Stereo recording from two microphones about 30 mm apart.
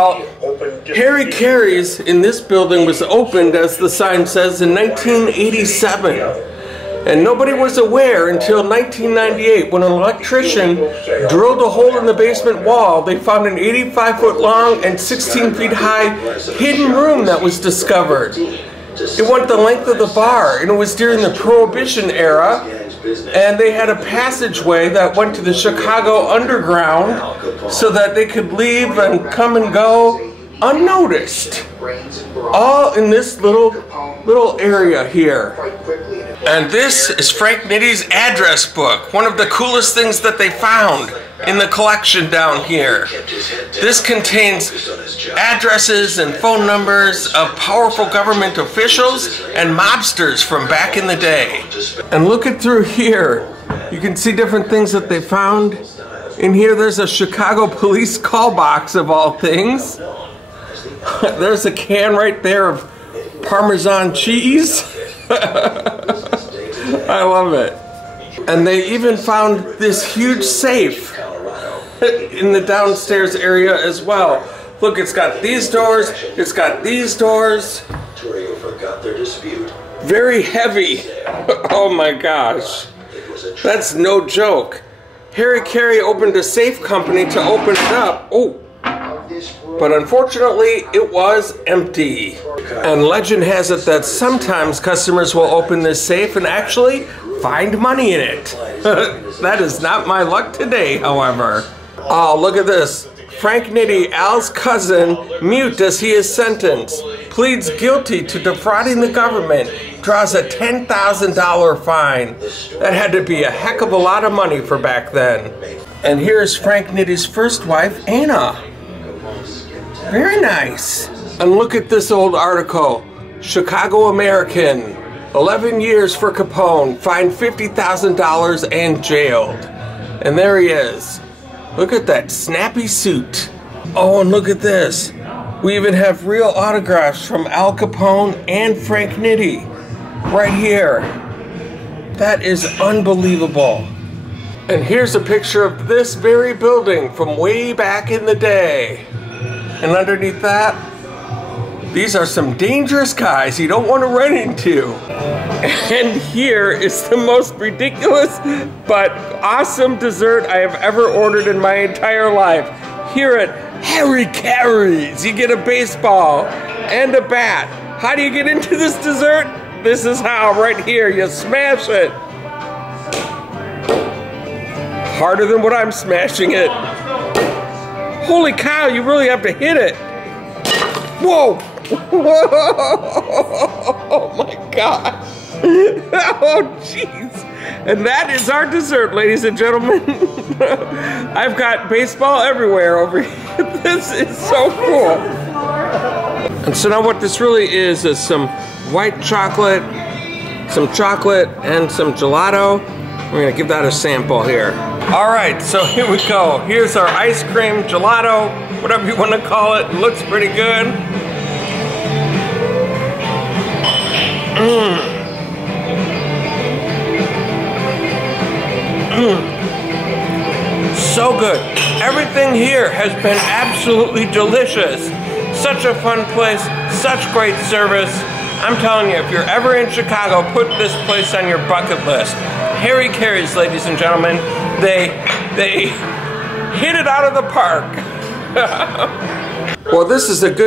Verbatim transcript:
Harry Caray's in this building was opened, as the sign says, in nineteen eighty-seven. And nobody was aware until nineteen ninety-eight, when an electrician drilled a hole in the basement wall. They found an eighty-five foot long and sixteen feet high hidden room that was discovered. It went the length of the bar, and it was during the Prohibition era. And they had a passageway that went to the Chicago Underground so that they could leave and come and go unnoticed. All in this little little area here. And this is Frank Nitty's address book, one of the coolest things that they found in the collection down here. This contains addresses and phone numbers of powerful government officials and mobsters from back in the day. And looking through here, you can see different things that they found. In here there's a Chicago police call box of all things. There's a can right there of Parmesan cheese. I love it. And they even found this huge safe in the downstairs area as well. Look, it's got these doors, it's got these doors. Very heavy. Oh my gosh. That's no joke. Harry Caray opened a safe company to open it up. Oh. But unfortunately, it was empty. And legend has it that sometimes customers will open this safe and actually find money in it. That is not my luck today, however. Oh, look at this. Frank Nitty, Al's cousin, mute as he is sentenced, pleads guilty to defrauding the government, draws a ten thousand dollar fine. That had to be a heck of a lot of money for back then. And here's Frank Nitty's first wife, Anna. Very nice. And look at this old article. Chicago American. eleven years for Capone. Fined fifty thousand dollars and jailed. And there he is. Look at that snappy suit. Oh, and look at this. We even have real autographs from Al Capone and Frank Nitty. Right here. That is unbelievable. And here's a picture of this very building from way back in the day. And underneath that, these are some dangerous guys you don't want to run into. And here is the most ridiculous but awesome dessert I have ever ordered in my entire life. Here at Harry Caray's, you get a baseball and a bat. How do you get into this dessert? This is how, right here. You smash it. Harder than what I'm smashing it. Holy cow, you really have to hit it. Whoa. Oh my God. Oh jeez. And that is our dessert, ladies and gentlemen. I've got baseball everywhere over here. This is so cool. And so now what this really is is some white chocolate, some chocolate, and some gelato. We're gonna give that a sample here. All right, so here we go. Here's our ice cream, gelato, whatever you want to call it. It looks pretty good. Mmm. Mmm. So good. Everything here has been absolutely delicious. Such a fun place, such great service. I'm telling you, if you're ever in Chicago, put this place on your bucket list. Harry Caray's, ladies and gentlemen. They, they hit it out of the park. Well, this is a good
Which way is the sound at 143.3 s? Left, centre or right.
Centre.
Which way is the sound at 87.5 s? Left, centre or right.
Centre.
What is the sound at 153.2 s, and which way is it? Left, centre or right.
A man's voice, centre.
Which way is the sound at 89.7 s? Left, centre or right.
Centre.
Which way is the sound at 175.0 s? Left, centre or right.
Centre.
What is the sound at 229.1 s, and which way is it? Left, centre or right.
A man's voice, centre.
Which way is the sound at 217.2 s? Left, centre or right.
Right.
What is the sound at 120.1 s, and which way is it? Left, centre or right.
A man's voice, centre.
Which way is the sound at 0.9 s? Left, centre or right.
Centre.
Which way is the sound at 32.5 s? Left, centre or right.
Centre.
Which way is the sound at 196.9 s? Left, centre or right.
Centre.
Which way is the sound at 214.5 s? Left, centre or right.
Centre.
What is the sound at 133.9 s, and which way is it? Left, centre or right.
A man's voice, centre.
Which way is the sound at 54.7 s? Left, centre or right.
Centre.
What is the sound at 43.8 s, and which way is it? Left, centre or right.
A man's voice, centre.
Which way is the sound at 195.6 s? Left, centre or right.
Centre.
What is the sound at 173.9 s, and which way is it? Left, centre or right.
Music, centre.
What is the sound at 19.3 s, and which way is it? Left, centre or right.
A man's voice, centre.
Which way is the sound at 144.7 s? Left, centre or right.
Centre.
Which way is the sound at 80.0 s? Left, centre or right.
Centre.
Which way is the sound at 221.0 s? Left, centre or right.
Centre.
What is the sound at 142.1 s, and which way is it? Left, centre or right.
Speech, centre.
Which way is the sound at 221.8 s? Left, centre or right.
Centre.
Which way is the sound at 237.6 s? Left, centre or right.
Right.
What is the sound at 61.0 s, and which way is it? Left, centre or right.
Speech, centre.